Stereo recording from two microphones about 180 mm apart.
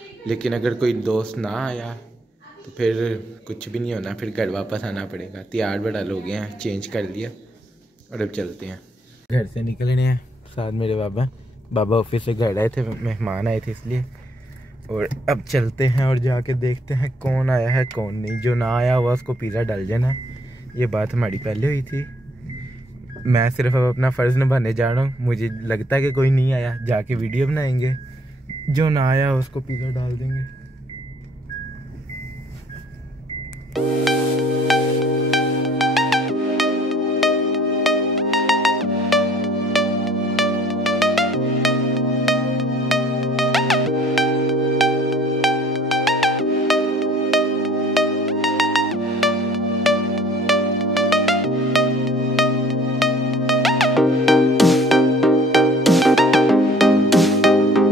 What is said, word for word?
लेकिन अगर कोई दोस्त ना आया तो फिर कुछ भी नहीं होना, फिर घर वापस आना पड़ेगा। तैयार बड़ा लोग हैं, चेंज कर लिया और अब चलते हैं। घर से निकलने हैं, साथ मेरे बाबा बाबा ऑफिस से घर आए थे, मेहमान आए थे इसलिए। और अब चलते हैं और जाके देखते हैं कौन आया है कौन नहीं। जो ना आया हुआ उसको पिज़्ज़ा डाल देना। ये बात हमारी पहले हुई थी। मैं सिर्फ अब अपना फ़र्ज़ निभाने जा रहा हूँ। मुझे लगता है कि कोई नहीं आया, जाके वीडियो बनाएंगे। जो ना आया उसको पिज़्ज़ा डाल देंगे।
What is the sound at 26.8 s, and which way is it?
Speech, 10° right (ahead or behind).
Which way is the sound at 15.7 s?
20° left (ahead or behind).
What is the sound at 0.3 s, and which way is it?
Speech, centre (ahead or behind).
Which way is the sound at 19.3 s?
10° left (ahead or behind).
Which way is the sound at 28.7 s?
20° right (ahead or behind).